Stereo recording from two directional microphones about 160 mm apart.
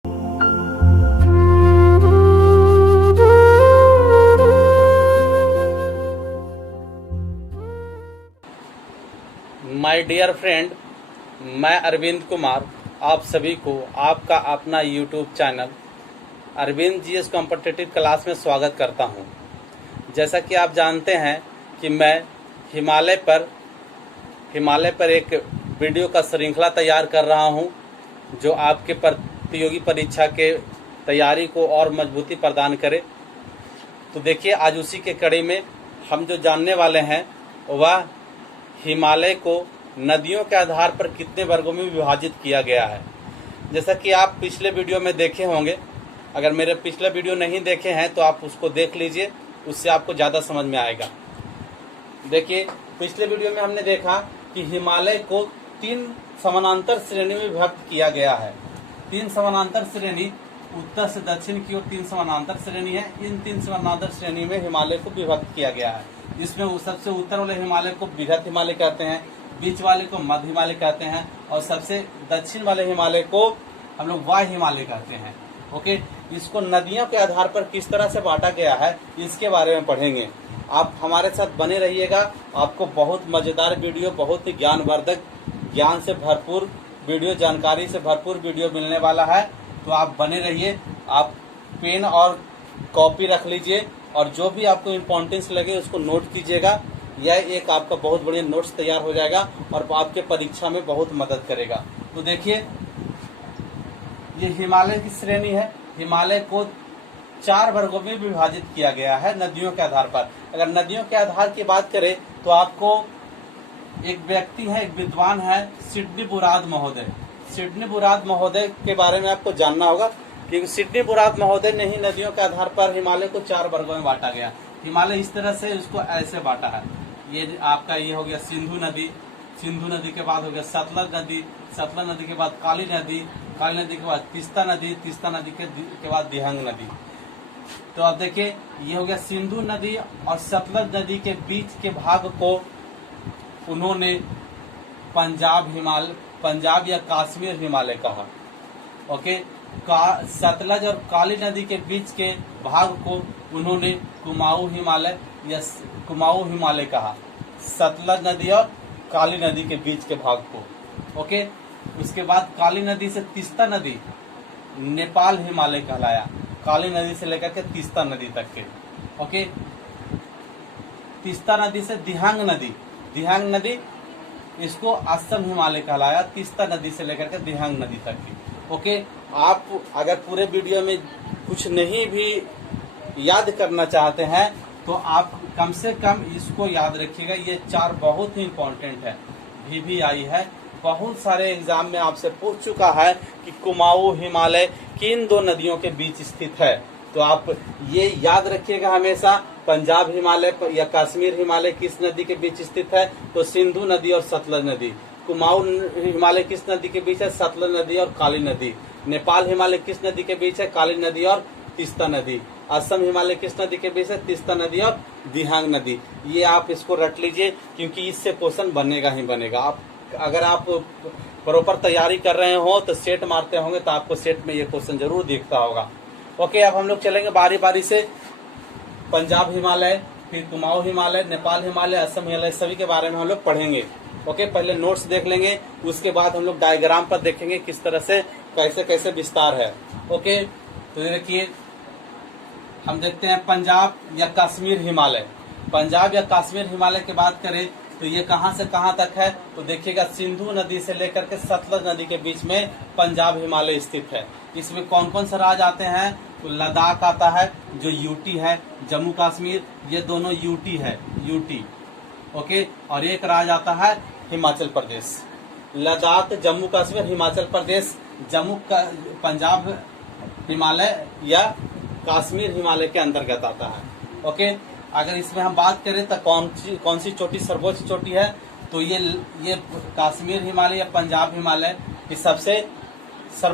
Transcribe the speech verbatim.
My dear friend, मैं अरविंद कुमार आप सभी को आपका अपना YouTube channel Arvind GS competitive class में स्वागत करता हूं। जैसा कि आप जानते हैं कि मैं हिमालय पर हिमालय पर एक वीडियो का श्रृंखला तैयार कर रहा हूं, जो आपके प्रतियोगी परीक्षा के तैयारी को और मजबूती प्रदान करे। तो देखिए, आज उसी के कड़ी में हम जो जानने वाले हैं वह हिमालय को नदियों के आधार पर कितने वर्गों में विभाजित किया गया है। जैसा कि आप पिछले वीडियो में देखे होंगे, अगर मेरे पिछले वीडियो नहीं देखे हैं तो आप उसको देख लीजिए, उससे आपको ज़्यादा समझ में आएगा। देखिए, पिछले वीडियो में हमने देखा कि हिमालय को तीन समानांतर श्रेणी में विभक्त किया गया है। तीन समानांतर श्रेणी, उत्तर से दक्षिण की ओर तीन समानांतर श्रेणी है। इन तीन समानांतर श्रेणी में हिमालय को विभक्त किया गया है। इसमें सबसे उत्तर वाले हिमालय को बृहत हिमालय कहते हैं, बीच वाले को मध्य हिमालय कहते हैं, और सबसे दक्षिण वाले हिमालय को हम लोग वाय हिमालय कहते हैं। ओके, इसको नदियों के आधार पर किस तरह से बांटा गया है इसके बारे में पढ़ेंगे। आप हमारे साथ बने रहिएगा, आपको बहुत मजेदार वीडियो, बहुत ही ज्ञानवर्धक, ज्ञान से भरपूर वीडियो, जानकारी से भरपूर वीडियो मिलने वाला है। तो आप बने रहिए। आप पेन और कॉपी रख लीजिए और जो भी आपको इम्पोर्टेंस लगे उसको नोट कीजिएगा। यह एक आपका बहुत बढ़िया नोट्स तैयार हो जाएगा और आपके परीक्षा में बहुत मदद करेगा। तो देखिए, ये हिमालय की श्रेणी है। हिमालय को चार वर्गों में विभाजित किया गया है नदियों के आधार पर। अगर नदियों के आधार की बात करें तो आपको एक व्यक्ति है, एक विद्वान है, सिडनी बुराद महोदय। सिडनी बुराद महोदय के बारे में आपको जानना होगा, क्योंकि सिडनी बुराद महोदय ने ही नदियों के आधार पर हिमालय को चार वर्गों में बांटा गया। हिमालय इस तरह से उसको ऐसे बांटा है। ये आपका ये हो गया सिंधु नदी, सिंधु नदी के बाद हो गया सतलज नदी, सतलज नदी के बाद काली नदी, काली नदी के बाद तीस्ता नदी, तीस्ता नदी के, के बाद दिहंग नदी। तो अब देखिए, ये हो गया सिंधु नदी और सतलज नदी के बीच के भाग को उन्होंने पंजाब हिमालय, पंजाब या कश्मीर हिमालय कहा। ओके, का, सतलज और काली नदी के बीच के भाग को उन्होंने कुमाऊं हिमालय या कुमाऊं हिमालय कहा। सतलज नदी और काली नदी के बीच के भाग को। ओके, उसके बाद काली नदी से तीस्ता नदी नेपाल हिमालय कहलाया। काली नदी से लेकर के तीस्ता नदी तक के। ओके, तीस्ता नदी से दिहांग नदी, दिहांग नदी इसको असम हिमालय कहलाया। तीस्ता नदी से लेकर के दिहांग नदी तक की। ओके, आप अगर पूरे वीडियो में कुछ नहीं भी याद करना चाहते हैं तो आप कम से कम इसको याद रखिएगा। ये चार बहुत ही इम्पोर्टेंट है, भी भी आई है, बहुत सारे एग्जाम में आपसे पूछ चुका है कि कुमाऊं हिमालय किन दो नदियों के बीच स्थित है। तो आप ये याद रखिएगा हमेशा, पंजाब हिमालय या कश्मीर हिमालय किस नदी के बीच स्थित है, तो सिंधु नदी और सतलज नदी। कुमाऊं हिमालय किस नदी के बीच है, सतलज नदी और काली नदी। नेपाल हिमालय किस नदी के बीच है, काली नदी और तीस्ता नदी। असम हिमालय किस नदी के बीच है, तीस्ता नदी और दिहांग नदी। ये आप इसको रट लीजिए, क्योंकि इससे क्वेश्चन बनेगा ही बनेगा। आप अगर आप प्रॉपर तैयारी कर रहे हो तो सेट मारते होंगे तो आपको सेट में ये क्वेश्चन जरूर दिखता होगा। ओके, अब हम लोग चलेंगे बारी बारी से। पंजाब हिमालय, फिर कुमाऊं हिमालय, नेपाल हिमालय, असम हिमालय, सभी के बारे में हम लोग पढ़ेंगे। ओके, पहले नोट्स देख लेंगे, उसके बाद हम लोग डायग्राम पर देखेंगे किस तरह से कैसे कैसे विस्तार है। ओके, तो देखिए, हम देखते हैं पंजाब या कश्मीर हिमालय। पंजाब या कश्मीर हिमालय की बात करें तो ये कहां से कहां तक है, तो देखिएगा सिंधु नदी से लेकर के सतलज नदी के बीच में पंजाब हिमालय स्थित है। इसमें कौन कौन से राज्य आते हैं, तो लद्दाख आता है जो यूटी है, जम्मू कश्मीर, ये दोनों यूटी है, यूटी। ओके, और एक राज्य आता है हिमाचल प्रदेश। लद्दाख, जम्मू कश्मीर, हिमाचल प्रदेश, जम्मू पंजाब हिमालय या कश्मीर हिमालय के अंतर्गत आता है। ओके, अगर इसमें हम बात करें तो कौन सी कौन सी चोटी सर्वोच्च चोटी है, तो ये ये कश्मीर हिमालय या पंजाब हिमालय की सबसे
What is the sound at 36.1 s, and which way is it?
A man's voice, 15° right (ahead or behind).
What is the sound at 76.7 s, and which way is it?
A man's voice, 30° right (ahead or behind).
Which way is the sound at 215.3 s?
35° left (ahead or behind).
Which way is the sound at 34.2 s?
Centre (ahead or behind).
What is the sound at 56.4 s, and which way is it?
Speech, 30° right (ahead or behind).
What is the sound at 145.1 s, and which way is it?
A man's voice, 20° right (ahead or behind).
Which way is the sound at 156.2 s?
15° right (ahead or behind).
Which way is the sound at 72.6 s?
30° right (ahead or behind).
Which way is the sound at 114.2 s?
20° right (ahead or behind).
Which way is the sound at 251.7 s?
30° right (ahead or behind).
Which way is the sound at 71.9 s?
15° right (ahead or behind).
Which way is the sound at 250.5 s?
20° right (ahead or behind).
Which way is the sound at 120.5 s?
Centre (ahead or behind).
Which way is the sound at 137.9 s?
20° right (ahead or behind).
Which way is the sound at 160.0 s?
30° right (ahead or behind).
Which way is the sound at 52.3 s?
10° right (ahead or behind).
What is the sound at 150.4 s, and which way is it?
Speech, 20° right (ahead or behind).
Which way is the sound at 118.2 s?
30° right (ahead or behind).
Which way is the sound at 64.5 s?
30° right (ahead or behind).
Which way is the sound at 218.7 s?
30° left (ahead or behind).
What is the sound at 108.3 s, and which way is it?
Speech, 20° right (ahead or behind).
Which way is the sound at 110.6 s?
30° right (ahead or behind).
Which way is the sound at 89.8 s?
15° right (ahead or behind).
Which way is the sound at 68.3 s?
35° right (ahead or behind).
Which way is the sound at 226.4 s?
10° right (ahead or behind).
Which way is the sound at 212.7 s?
25° left (ahead or behind).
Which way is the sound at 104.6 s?
25° right (ahead or behind).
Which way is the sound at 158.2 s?
20° right (ahead or behind).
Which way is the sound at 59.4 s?
15° right (ahead or behind).